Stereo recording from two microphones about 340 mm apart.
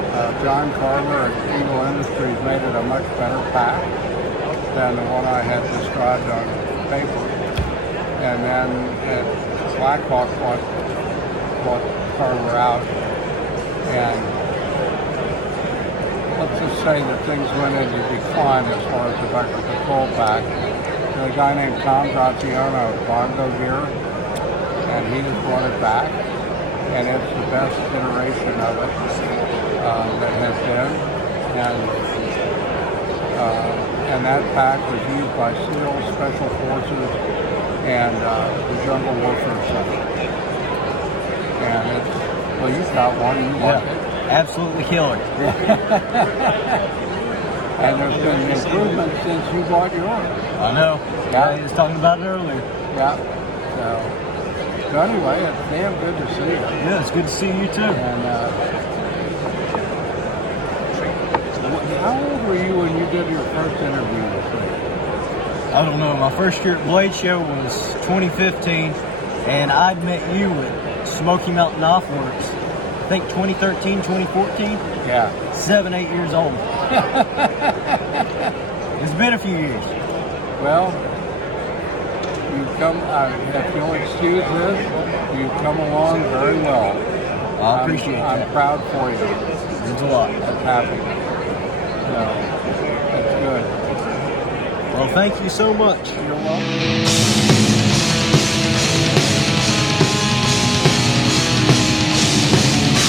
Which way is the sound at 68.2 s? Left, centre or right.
Centre.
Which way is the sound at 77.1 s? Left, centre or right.
Centre.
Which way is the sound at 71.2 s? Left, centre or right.
Centre.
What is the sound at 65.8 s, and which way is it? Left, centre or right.
Speech, centre.